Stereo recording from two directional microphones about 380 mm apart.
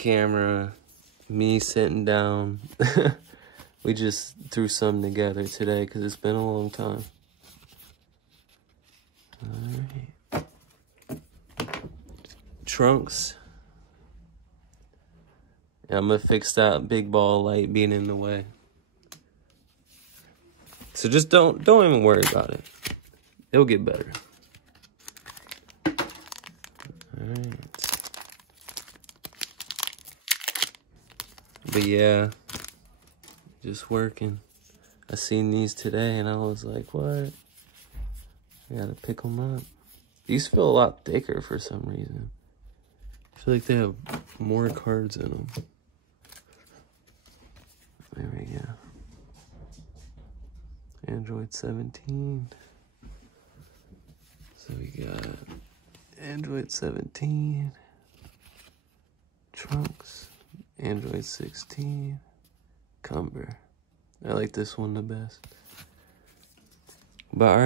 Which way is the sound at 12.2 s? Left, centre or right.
Right.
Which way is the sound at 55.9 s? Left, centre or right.
Centre.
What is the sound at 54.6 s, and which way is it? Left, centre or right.
Speech, right.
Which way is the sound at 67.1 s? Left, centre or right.
Right.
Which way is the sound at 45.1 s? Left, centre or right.
Right.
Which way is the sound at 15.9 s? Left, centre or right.
Centre.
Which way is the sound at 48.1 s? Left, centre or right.
Centre.